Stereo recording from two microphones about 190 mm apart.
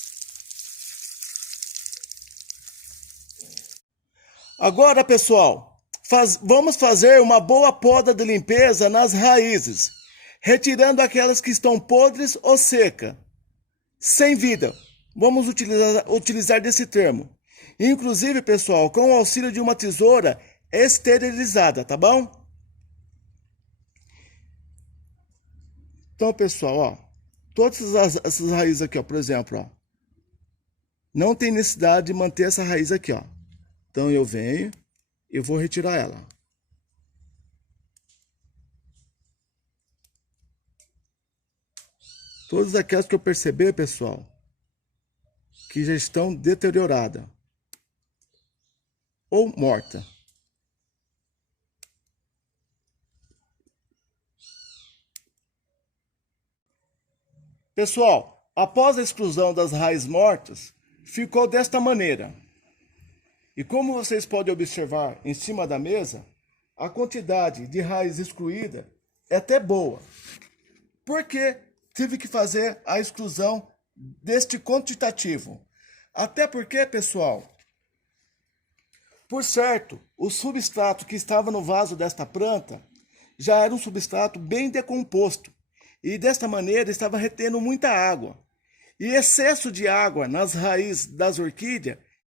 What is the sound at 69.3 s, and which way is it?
Speech, 40° left (ahead or behind).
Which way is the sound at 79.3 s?
30° left (ahead or behind).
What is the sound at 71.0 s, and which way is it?
Speech, 50° left (ahead or behind).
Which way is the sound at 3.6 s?
Centre (ahead or behind).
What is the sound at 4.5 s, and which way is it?
Speech, 50° left (ahead or behind).